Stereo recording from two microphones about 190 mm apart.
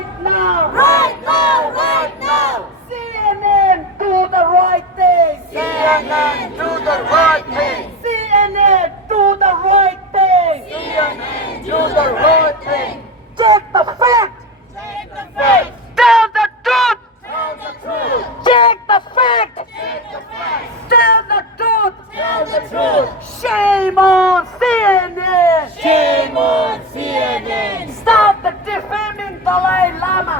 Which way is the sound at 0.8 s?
15° left (ahead or behind).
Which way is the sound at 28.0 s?
5° left (ahead or behind).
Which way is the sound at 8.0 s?
35° right (ahead or behind).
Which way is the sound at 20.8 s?
50° left (ahead or behind).